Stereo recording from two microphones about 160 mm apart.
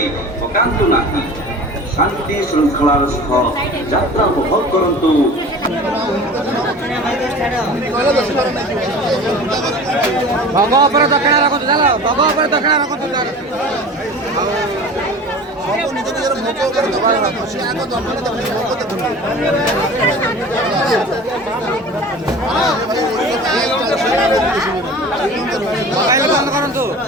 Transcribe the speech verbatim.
অকান্ত নাহি শান্তি শৃঙ্খলার সহ যাত্রা উপভোগ করন্তু। ভগ উপরে দক্ষিণা রাখନ୍ତୁ ଚାଲ ଭଗ ଉପରେ ଦକ୍ଷିଣା ରଖନ୍ତୁ। ନିଜ ନିଜର ଭୋଗ ଉପରେ ଦକ୍ଷିଣା ରଖନ୍ତୁ। ସେ ଆଗ ଦକ୍ଷିଣା ଦେବେ ଭୋଗ ଦେବେ। ମୋବାଇଲ ବନ୍ଦ କରନ୍ତୁ।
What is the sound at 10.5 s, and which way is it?
Speech, 20° right (ahead or behind).